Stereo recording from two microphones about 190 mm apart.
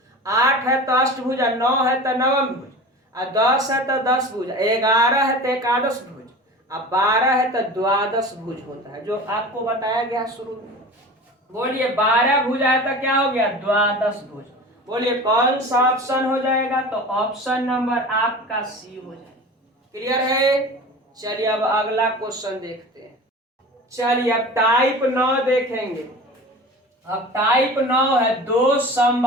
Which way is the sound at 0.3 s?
15° right (ahead or behind).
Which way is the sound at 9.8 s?
20° right (ahead or behind).